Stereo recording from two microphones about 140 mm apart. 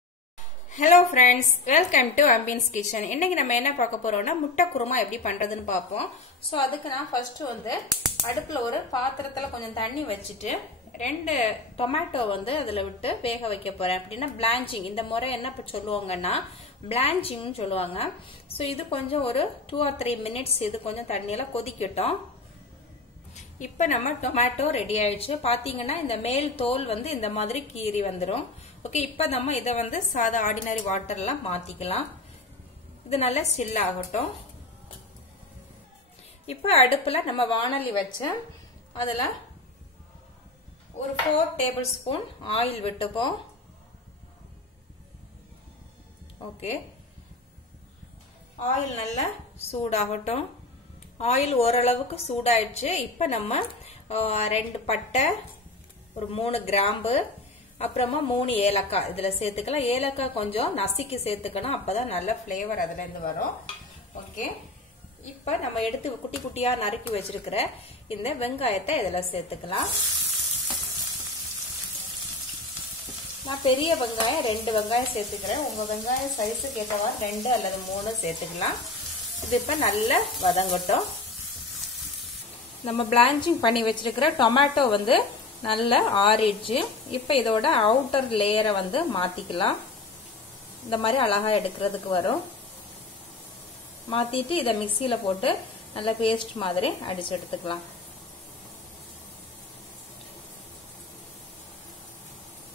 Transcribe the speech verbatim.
Hello friends, welcome to Ambience Kitchen. இன்னைக்கு நம்ம என்ன பார்க்க போறோம்னா முட்டை குருமா எப்படி பண்றதுன்னு பாப்போம். சோ அதுக்கு நான் ஃபர்ஸ்ட் வந்து அடுப்புல ஒரு பாத்திரத்துல கொஞ்சம் தண்ணி வச்சிட்டு ரெண்டு டொமேட்டோ வந்து அதுல விட்டு வேக வைக்க போறேன். அப்படினா blanching இந்த முறை என்ன சொல்லுவாங்கன்னா blanching சொல்லுவாங்க. சோ இது கொஞ்சம் ஒரு two or three minutes இது கொஞ்சம் தண்ணியில கொதிக்கட்டும். இப்போ நம்ம டொமேட்டோ ரெடி ஆயிடுச்சு. பாத்தீங்கன்னா இந்த மேல் தோல் வந்து இந்த மாதிரி கீறி வந்துரும். ஓகே, இப்போ நம்ம இத வந்து சாதா ஆர்டினரி வாட்டர்ல மாத்திக்கலாம். இது நல்லா சில் ஆகட்டும். இப்போ அடுப்புல நம்ம வாணலி வச்சு அதுல ஒரு four tablespoon oil விட்டுப்போம். Okay, oil நல்லா சூடாகட்டும். ஆயில் ஓரளவுக்கு சூடாயிடுச்சு. இப்போ நம்ம ரெண்டு பட்டை, ஒரு மூணு கிராம்பு, அப்புறமா மூணு ஏலக்காய் இதுல சேர்த்துக்கலாம். ஏலக்காய் கொஞ்சம் நசுக்கி சேர்த்துக்கணும், அப்பதான் நல்ல ஃபிளேவர் அதுல இருந்து வரும். ஓகே, இப்ப நம்ம எடுத்து குட்டி குட்டியா நறுக்கி வச்சிருக்கிற இந்த வெங்காயத்தை இதுல சேர்த்துக்கலாம். நான் பெரிய வெங்காயம் ரெண்டு வெங்காயம் சேர்த்துக்கிறேன். உங்க வெங்காயம் சைஸுக்கு ஏற்றவாறு ரெண்டு அல்லது மூணு சேர்த்துக்கலாம். இது இப்ப நல்லா வதங்கட்டும். நம்ம blanching பண்ணி வச்சிருக்கிற டொமேட்டோ வந்து நல்லா ஆறிடுச்சு. இப்ப இதோட அவுட்டர் லேயரை வந்து மாத்திக்கலாம். இந்த மாதிரி அழகா எடுக்கிறதுக்கு வரும். மாத்திட்டு இத மிக்ஸில போட்டு நல்ல பேஸ்ட் மாதிரி அடிச்சு எடுத்துக்கலாம்.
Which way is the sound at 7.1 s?
25° left (ahead or behind).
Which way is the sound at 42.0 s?
40° left (ahead or behind).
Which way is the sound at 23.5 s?
60° left (ahead or behind).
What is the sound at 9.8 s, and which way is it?
A woman's voice, 50° left (ahead or behind).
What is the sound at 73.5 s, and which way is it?
Stir, 40° left (ahead or behind).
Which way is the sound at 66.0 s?
50° left (ahead or behind).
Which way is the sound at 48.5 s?
55° left (ahead or behind).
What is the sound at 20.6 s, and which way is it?
A woman's voice, 45° left (ahead or behind).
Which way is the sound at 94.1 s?
40° left (ahead or behind).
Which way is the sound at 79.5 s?
40° left (ahead or behind).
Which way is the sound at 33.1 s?
50° left (ahead or behind).